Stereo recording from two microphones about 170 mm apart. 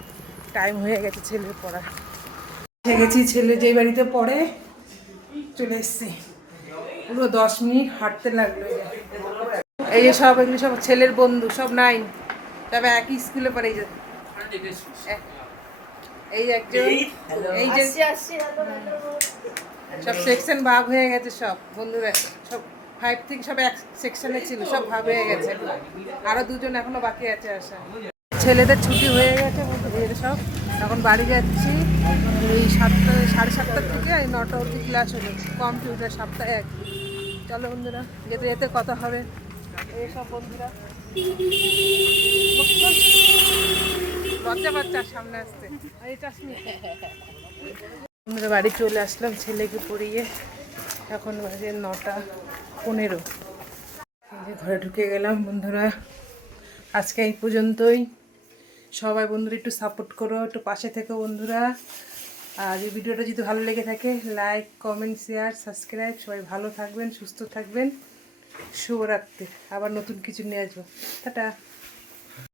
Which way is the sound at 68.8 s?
20° right (ahead or behind).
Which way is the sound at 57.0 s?
15° right (ahead or behind).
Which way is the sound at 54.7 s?
15° right (ahead or behind).